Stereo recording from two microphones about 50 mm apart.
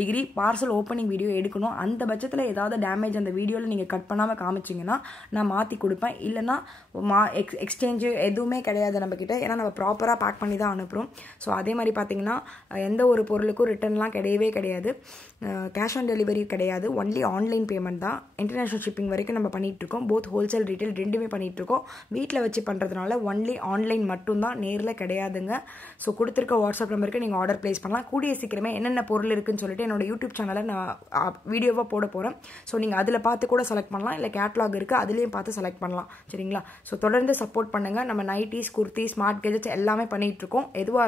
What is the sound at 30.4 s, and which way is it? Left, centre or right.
Speech, left.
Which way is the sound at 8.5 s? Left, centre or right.
Left.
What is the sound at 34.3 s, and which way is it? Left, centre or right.
A woman's voice, left.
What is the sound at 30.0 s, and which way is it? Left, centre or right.
A woman's voice, left.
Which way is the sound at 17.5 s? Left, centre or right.
Left.